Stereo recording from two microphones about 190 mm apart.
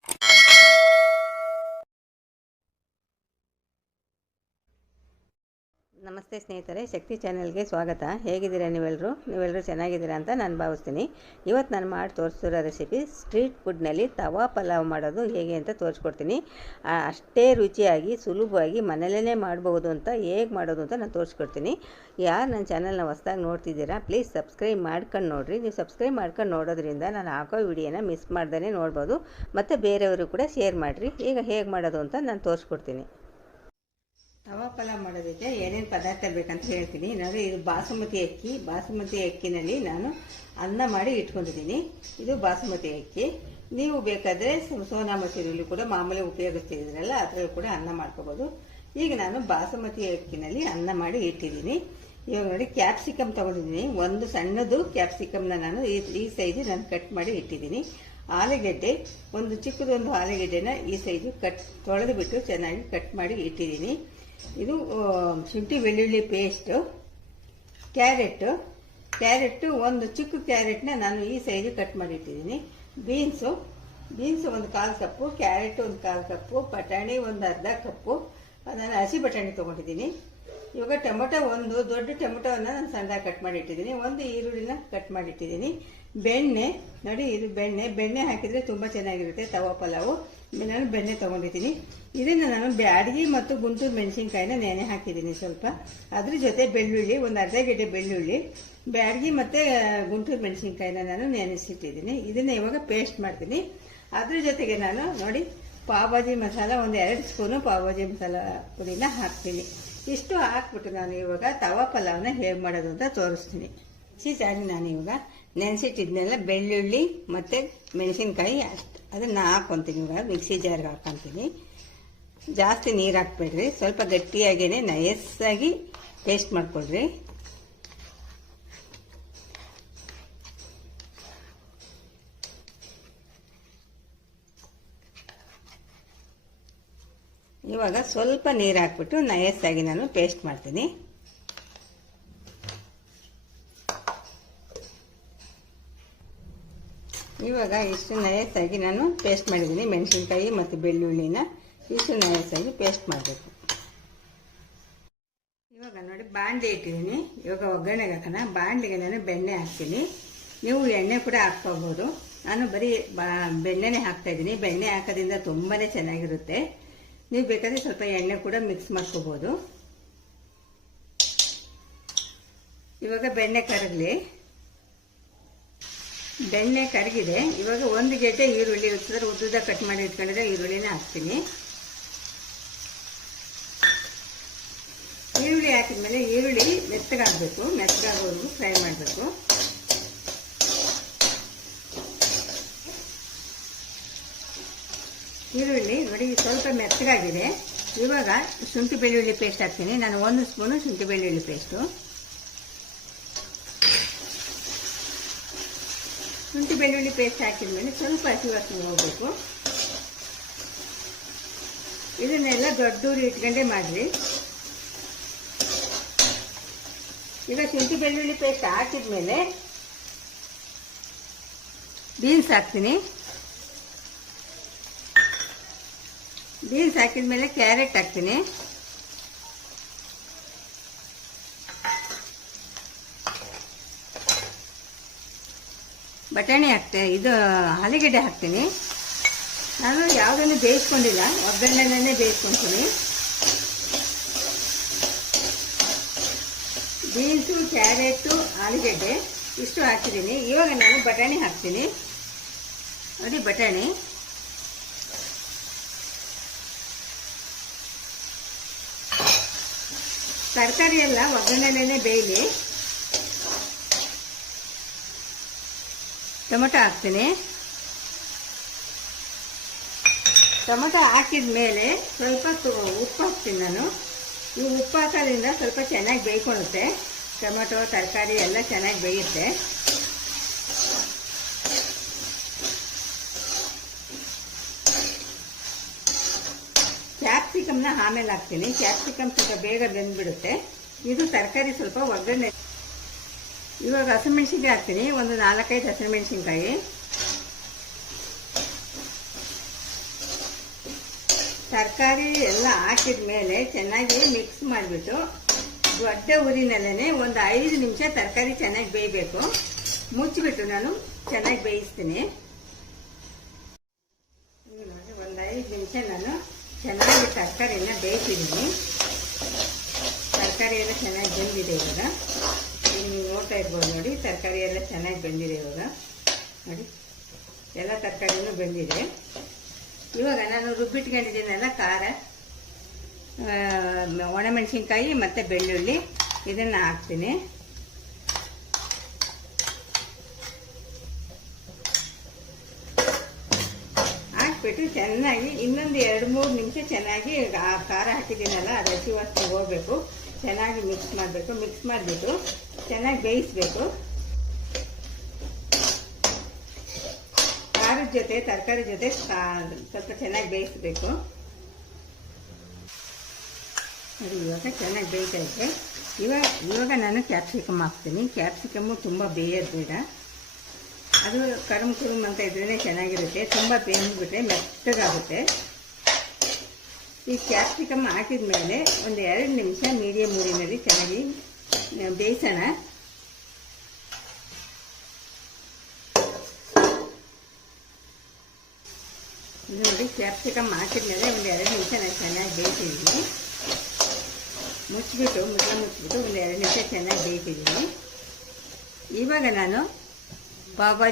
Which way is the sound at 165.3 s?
55° left (ahead or behind).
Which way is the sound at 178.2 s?
65° left (ahead or behind).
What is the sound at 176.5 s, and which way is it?
Speech, 65° left (ahead or behind).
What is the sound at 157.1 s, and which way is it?
Speech, 60° left (ahead or behind).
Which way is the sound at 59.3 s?
40° left (ahead or behind).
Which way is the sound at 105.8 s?
40° left (ahead or behind).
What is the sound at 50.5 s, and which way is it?
A woman's voice, 45° left (ahead or behind).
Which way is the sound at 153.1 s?
45° left (ahead or behind).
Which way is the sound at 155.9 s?
65° left (ahead or behind).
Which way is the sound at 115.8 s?
45° left (ahead or behind).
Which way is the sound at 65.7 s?
50° left (ahead or behind).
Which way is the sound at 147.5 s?
50° left (ahead or behind).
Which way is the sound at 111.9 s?
55° left (ahead or behind).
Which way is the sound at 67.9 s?
40° left (ahead or behind).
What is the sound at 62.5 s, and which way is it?
A woman's voice, 45° left (ahead or behind).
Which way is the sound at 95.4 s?
50° left (ahead or behind).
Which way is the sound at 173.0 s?
55° left (ahead or behind).